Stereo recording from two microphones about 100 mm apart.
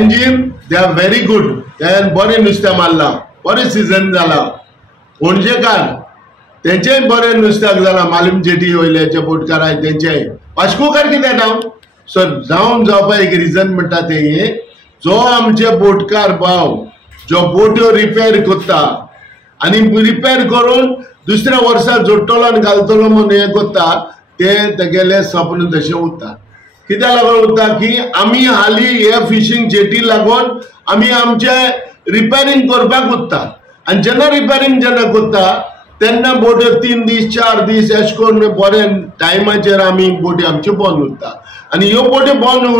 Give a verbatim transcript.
Jim, they are very good. Then bore नुस्तें मारला. बरे सीजन जाला. पणजेकार तेंचेय बरे नुस्त्याक जाला. मालूम जेटी वयल्याचे बोटकार आहाय तेंचेय. वास्कोकार कित्याक ना? सो जावन जावपा एक रिजन म्हणटा ते जो आमचे बोटकार भाव जो बोट्यो रिपेर करता आनी रिपेर करून दुसऱ्या वर्सा जोडटलो आनी घालतलो म्हणून हे करता ते तेगेले सपन तशें उरता. कित्याक लागून उरता की आमी हालीं हे फिशींग जेटी लागून आमी आमचे रिपेरिंग करपाक उत्ता आनी जेन्ना रिपेरिंग जेन्ना करता तेन्ना बोट्यो तीन दीस चार दीस अशें करून बरे टायमाचेर आमी बोटी आमच्यो बंद उरता आनी ह्यो बोटी बंद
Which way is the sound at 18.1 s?
45° right (ahead or behind).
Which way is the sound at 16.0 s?
40° right (ahead or behind).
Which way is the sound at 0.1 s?
35° right (ahead or behind).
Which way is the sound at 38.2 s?
30° right (ahead or behind).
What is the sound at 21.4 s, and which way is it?
A man's voice, 35° right (ahead or behind).